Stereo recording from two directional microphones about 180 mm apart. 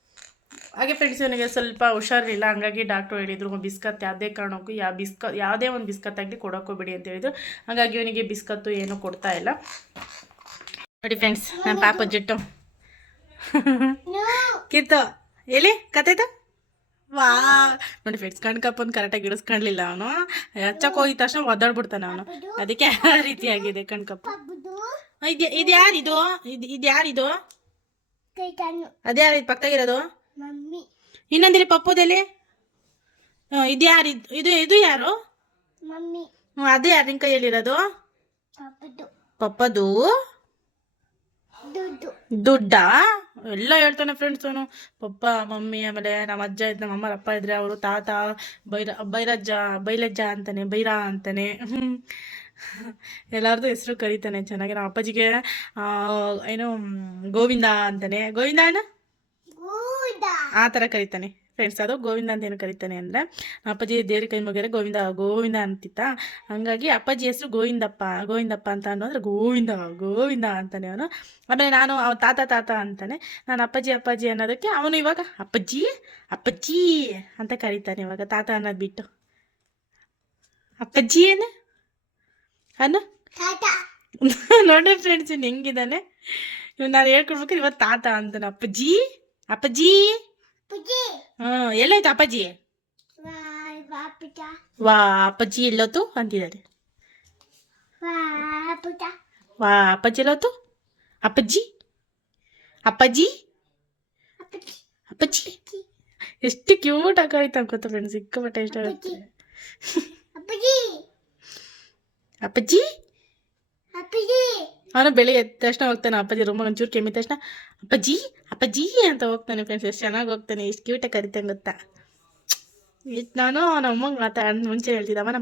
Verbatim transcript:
ಹಾಗೆ ಫ್ರೆಂಡ್ಸ್ ನನಗೆ ಸ್ವಲ್ಪ ಹುಷಾರಿಲ್ಲ, ಹಾಗಾಗಿ ಡಾಕ್ಟ್ರು ಹೇಳಿದರು ಬಿಸ್ಕತ್ ಯಾವುದೇ ಕಾರಣಕ್ಕೂ ಯಾವ ಬಿಸ್ಕ ಯಾವುದೇ ಒಂದು ಬಿಸ್ಕತ್ ಆಗಲಿ ಕೊಡೋಕೋಬೇಡಿ ಅಂತ ಹೇಳಿದರು. ಹಾಗಾಗಿ ಇವನಿಗೆ ಬಿಸ್ಕತ್ತು ಏನೂ ಕೊಡ್ತಾ ಇಲ್ಲ. ನೋಡಿ ಫ್ರೆಂಡ್ಸ್ ನನ್ನ ಪಾಪ ಜುಟ್ಟು ಕಿತ್ತು ಎಲ್ಲಿ ಕತ್ತೈತ ವಾ ನೋಡಿ ಫ್ರೆಂಡ್ಸ್ ಕಣ್ಕಪ್ಪನ ಕರೆಕ್ಟಾಗಿ ಇಡಿಸ್ಕೊಳ್ಳಿಲ್ಲ ಅವನು, ಹಚ್ಚಕ್ಕೆ ಹೋಗಿದ ತಕ್ಷಣ ಒದ್ದಾಡ್ಬಿಡ್ತಾನೆ ಅವನು, ಅದಕ್ಕೆ ಆ ರೀತಿಯಾಗಿದೆ ಕಣ್ಕಪ್ಪು. ಇದು ಇದು ಯಾರಿದು ಇದು ಇದು ಯಾರಿದು ಅದೇ ಯಾರು ಪಕ್ಕದಾಗಿರೋದು ಇನ್ನೊಂದಿಲ್ಲಿ ಪಪ್ಪುದಲ್ಲಿ ಇದು ಯಾರು ಇದು ಇದು ಯಾರು ಹ್ಞೂ ಅದೇ ಯಾರು ನಿನ್ನ ಕೈಯಲ್ಲಿರೋದು ಪಪ್ಪದು ದುಡ್ಡ ಎಲ್ಲ ಹೇಳ್ತಾನೆ ಫ್ರೆಂಡ್ಸ್ ಅವನು. ಪಪ್ಪ ಮಮ್ಮಿ ಆಮೇಲೆ ನಮ್ಮ ಅಜ್ಜ ಇದ್ ನಮ್ಮ ಅಮ್ಮರ ಅಪ್ಪ ಇದ್ರೆ ಅವರು ತಾತ ಬೈರ ಬೈರಜ್ಜ ಬೈಲಜ್ಜ ಅಂತಾನೆ ಬೈರಾ ಅಂತಾನೆ ಎಲ್ಲಾರ್ದು ಹೆಸರು ಕರೀತಾನೆ ಚೆನ್ನಾಗಿ. ನಮ್ಮ ಅಪ್ಪಾಜಿಗೆ ಏನು ಗೋವಿಂದ ಅಂತಾನೆ, ಗೋವಿಂದ ಏನು ಆ ಥರ ಕರೀತಾನೆ ಫ್ರೆಂಡ್ಸ್. ಅದು ಗೋವಿಂದ ಅಂತ ಏನು ಕರೀತಾನೆ ಅಂದರೆ ಅಪ್ಪಾಜಿ ದೇವ್ರ ಕೈ ಮುಗಿದ್ರೆ ಗೋವಿಂದ ಗೋವಿಂದ ಅಂತಿತ್ತ, ಹಂಗಾಗಿ ಅಪ್ಪಾಜಿ ಹೆಸರು ಗೋವಿಂದಪ್ಪ ಗೋವಿಂದಪ್ಪ ಅಂತ ಅನ್ನೋದ್ರೆ ಗೋವಿಂದ ಗೋವಿಂದ ಅಂತಾನೆ ಅವನು. ಆಮೇಲೆ ನಾನು ಅವ ತಾತ ತಾತ ಅಂತಾನೆ, ನಾನು ಅಪ್ಪಾಜಿ ಅಪ್ಪಾಜಿ ಅನ್ನೋದಕ್ಕೆ ಅವನು ಇವಾಗ ಅಪ್ಪಾಜಿ ಅಪ್ಪಾಜಿ ಅಂತ ಕರೀತಾನೆ ಇವಾಗ, ತಾತ ಅನ್ನೋದು ಬಿಟ್ಟು. ಅಪ್ಪಾಜಿ ಏನು ಅನ್ನ ನೋಡ್ರಿ ಫ್ರೆಂಡ್ಸ್ ಇವ್ನು ಹೆಂಗಿದ್ದಾನೆ, ಇವ್ ನಾನು ಹೇಳ್ಕೊಡ್ಬೇಕಾದ್ರೆ ಇವತ್ತು ತಾತ ಅಂತಾನೆ ಅಪ್ಪಾಜಿ ಅಪ್ಪಾಜಿ. ಹ್ಮ್ ಎಲ್ಲಾಯ್ತು ಅಪ್ಪಾಜಿ ವಾ ಅಪ್ಪಾಜಿ ಎಲ್ಲೋತು ಅಂತಿದ್ದಾರೆ, ವಾ ಅಪ್ಪಾಜಿ ಎಲ್ಲೋತು ಅಪ್ಪಾಜಿ ಅಪ್ಪಾಜಿ ಅಪ್ಪಾಜಿ ಎಷ್ಟು ಕ್ಯೂಟ್ ಆಗಾಯ್ತು ಅನ್ಕೋತ ಫ್ರೆಂಡ್ಸ್, ಸಿಕ್ಕಾಪಟ್ಟೆ ಇಷ್ಟ ಆಗುತ್ತೆ. ಅಪ್ಪಾಜಿ ಅವನು ಬೆಳಿಗ್ಗೆ ಎದ್ದ ತಕ್ಷಣ ಹೋಗ್ತಾನೆ ಅಪ್ಪಾಜಿ ರೂಮಾಗ ಒಂಚೂರು ಕೆಮ್ಮಿದ ತಕ್ಷಣ ಅಪ್ಪಾಜಿ ಅಪ್ಪಾಜಿ ಅಂತ ಹೋಗ್ತಾನೆ ಫ್ರೆಂಡ್ಸ್. ಎಷ್ಟು ಚೆನ್ನಾಗಿ ಹೋಗ್ತಾನೆ, ಎಷ್ಟು ಕ್ಯೂಟಾಗಿ ಕರಿತಾನೆ ಗೊತ್ತಾ. ನಾನು ನಮ್ಮ ಅಮ್ಮಂಗೆ ಮಾತಾಡ ಮುಂಚೆ ಹೇಳ್ತಿದ್ದವ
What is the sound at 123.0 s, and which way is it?
Speech, 25° right (ahead or behind).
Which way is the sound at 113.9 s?
35° right (ahead or behind).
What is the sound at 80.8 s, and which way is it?
A woman's voice, 30° right (ahead or behind).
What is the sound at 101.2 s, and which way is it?
A woman's voice, 35° right (ahead or behind).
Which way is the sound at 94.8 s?
25° right (ahead or behind).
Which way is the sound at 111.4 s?
20° right (ahead or behind).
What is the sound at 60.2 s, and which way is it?
A woman's voice, 30° right (ahead or behind).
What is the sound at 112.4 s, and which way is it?
Speech, 25° right (ahead or behind).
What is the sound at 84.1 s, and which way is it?
A woman's voice, 30° right (ahead or behind).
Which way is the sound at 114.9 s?
25° right (ahead or behind).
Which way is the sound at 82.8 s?
30° right (ahead or behind).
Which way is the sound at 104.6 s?
30° right (ahead or behind).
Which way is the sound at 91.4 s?
30° right (ahead or behind).